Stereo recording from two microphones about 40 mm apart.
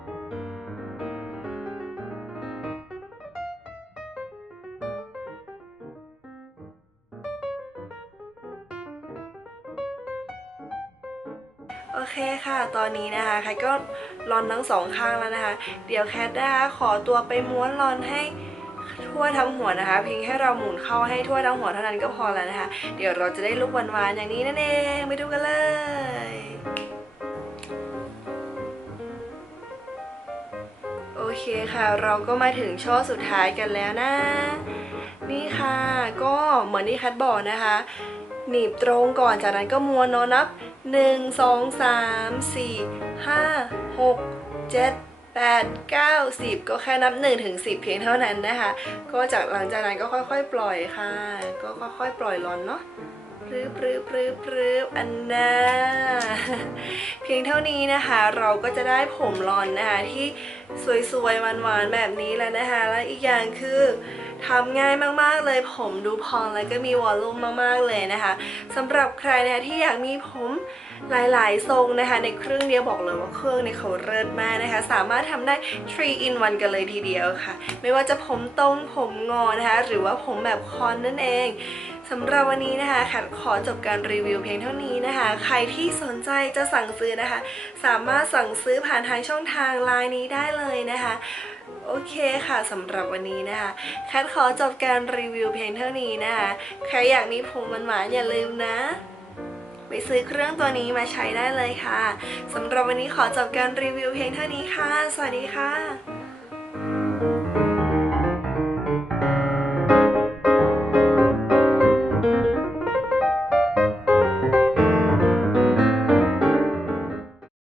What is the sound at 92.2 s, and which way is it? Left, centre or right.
A woman's voice, centre.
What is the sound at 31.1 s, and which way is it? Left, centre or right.
A woman's voice, centre.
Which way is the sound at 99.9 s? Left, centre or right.
Centre.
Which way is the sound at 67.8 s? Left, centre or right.
Centre.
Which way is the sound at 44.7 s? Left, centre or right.
Centre.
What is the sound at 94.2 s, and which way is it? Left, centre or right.
A woman's voice, centre.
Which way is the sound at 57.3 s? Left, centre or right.
Centre.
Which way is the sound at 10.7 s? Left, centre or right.
Right.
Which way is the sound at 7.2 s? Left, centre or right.
Centre.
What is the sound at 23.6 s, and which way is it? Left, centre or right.
A woman's voice, centre.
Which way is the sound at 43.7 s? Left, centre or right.
Centre.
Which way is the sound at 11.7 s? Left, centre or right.
Centre.